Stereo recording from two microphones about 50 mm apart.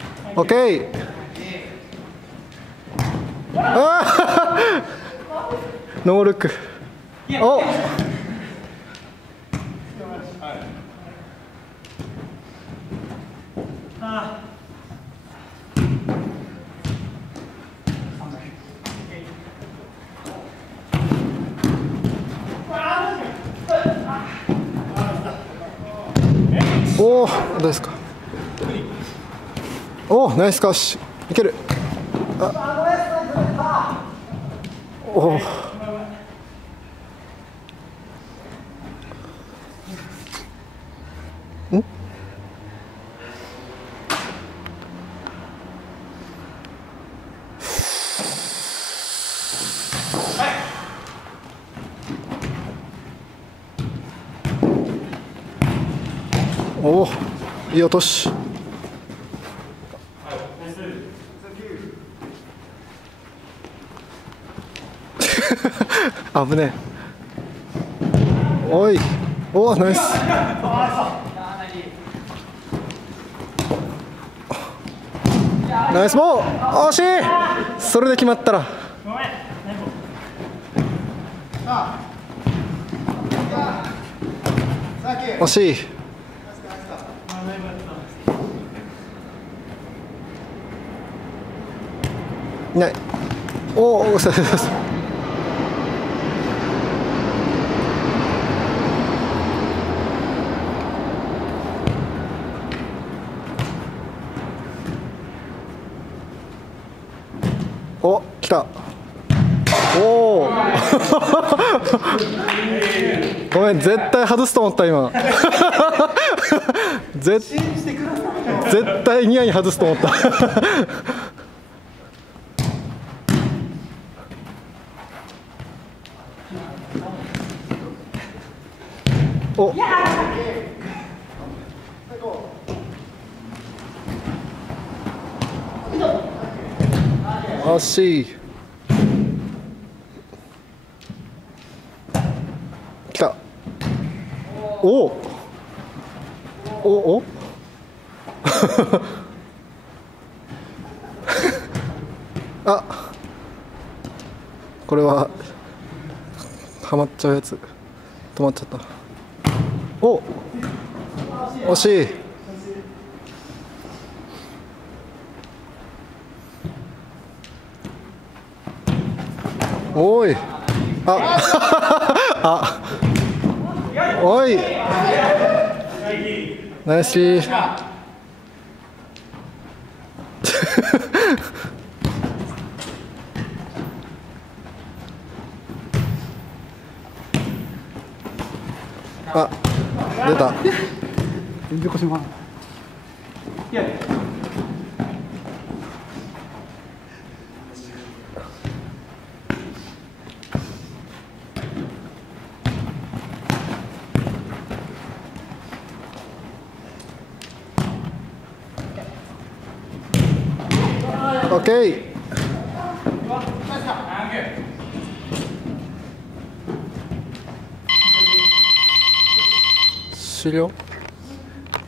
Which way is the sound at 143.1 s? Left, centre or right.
Centre.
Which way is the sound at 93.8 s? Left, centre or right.
Centre.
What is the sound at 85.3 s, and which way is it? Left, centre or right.
A man's voice, centre.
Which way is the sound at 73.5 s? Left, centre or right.
Centre.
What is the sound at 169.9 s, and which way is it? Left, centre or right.
Basketball bounce, centre.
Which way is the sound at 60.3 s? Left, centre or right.
Right.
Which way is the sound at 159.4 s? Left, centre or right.
Centre.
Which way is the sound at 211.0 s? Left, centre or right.
Centre.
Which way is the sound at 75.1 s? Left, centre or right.
Centre.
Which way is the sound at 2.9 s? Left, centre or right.
Centre.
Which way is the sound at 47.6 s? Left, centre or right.
Centre.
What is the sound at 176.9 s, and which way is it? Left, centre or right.
Speech, centre.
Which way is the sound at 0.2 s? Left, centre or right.
Centre.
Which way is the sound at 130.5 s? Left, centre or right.
Centre.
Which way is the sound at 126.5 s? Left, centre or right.
Centre.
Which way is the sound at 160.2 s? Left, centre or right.
Centre.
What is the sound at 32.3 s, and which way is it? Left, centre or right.
Speech, centre.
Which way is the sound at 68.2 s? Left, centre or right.
Centre.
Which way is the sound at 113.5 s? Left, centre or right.
Centre.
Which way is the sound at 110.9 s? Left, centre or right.
Centre.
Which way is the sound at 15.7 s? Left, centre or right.
Centre.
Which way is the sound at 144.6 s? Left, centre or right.
Centre.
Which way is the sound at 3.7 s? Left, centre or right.
Centre.